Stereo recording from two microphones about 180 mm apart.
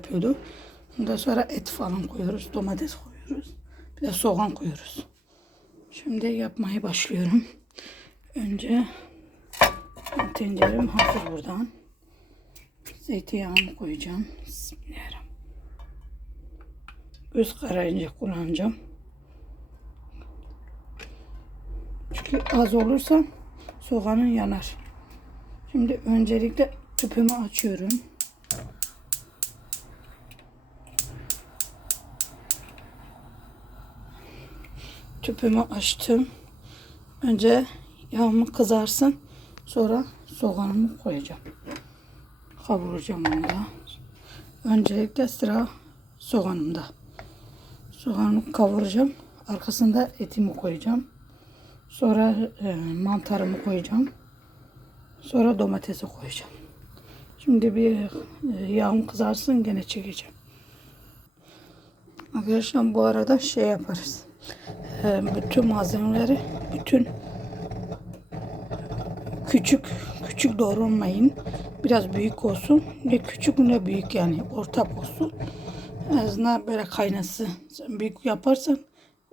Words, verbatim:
yapıyordu. Ondan sonra et falan koyuyoruz. Domates koyuyoruz. Bir de soğan koyuyoruz. Şimdi yapmaya başlıyorum. Önce tencerem hazır buradan. Zeytinyağımı koyacağım. Bismillahirrahmanirrahim. Göz kararınca kullanacağım. Çünkü az olursa soğanın yanar. Şimdi öncelikle tüpümü açıyorum. Tüpümü açtım. Önce yağımı kızarsın. Sonra soğanımı koyacağım. Kavuracağım onu da. Öncelikle sıra soğanımda. Soğanımı kavuracağım. Arkasında etimi koyacağım. Sonra e, mantarımı koyacağım. Sonra domatesi koyacağım. Şimdi bir e, yağım kızarsın, gene çekeceğim. Arkadaşlar bu arada şey yaparız. E, bütün malzemeleri bütün küçük küçük doğramayın. Biraz büyük olsun. Ne küçük ne büyük, yani ortak olsun. En azından böyle kaynası. Sen büyük yaparsan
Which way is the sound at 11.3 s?
10° right (ahead or behind).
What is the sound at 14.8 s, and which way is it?
Whispering, 10° right (ahead or behind).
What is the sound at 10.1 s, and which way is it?
Stir, 10° right (ahead or behind).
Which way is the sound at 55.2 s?
Centre (ahead or behind).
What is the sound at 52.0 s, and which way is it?
Speech, 20° right (ahead or behind).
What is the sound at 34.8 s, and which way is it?
Speech, 5° right (ahead or behind).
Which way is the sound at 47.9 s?
5° right (ahead or behind).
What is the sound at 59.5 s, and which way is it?
Speech, 5° right (ahead or behind).